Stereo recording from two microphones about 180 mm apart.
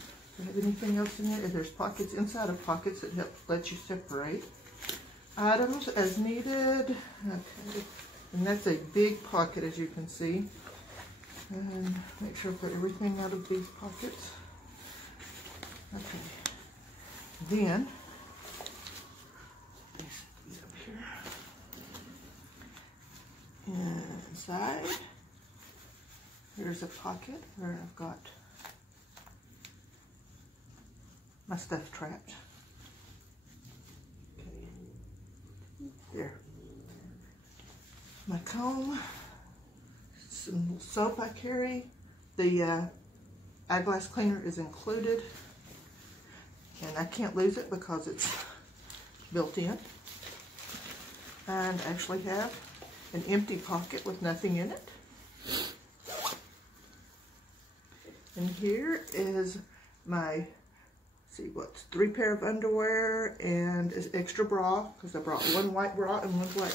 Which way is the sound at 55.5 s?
20° right (ahead or behind).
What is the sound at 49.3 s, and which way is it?
Speech, 15° left (ahead or behind).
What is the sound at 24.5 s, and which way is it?
Speech, 30° left (ahead or behind).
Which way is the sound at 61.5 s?
15° left (ahead or behind).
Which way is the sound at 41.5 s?
25° left (ahead or behind).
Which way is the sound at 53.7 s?
15° left (ahead or behind).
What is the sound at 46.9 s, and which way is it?
Speech, 5° left (ahead or behind).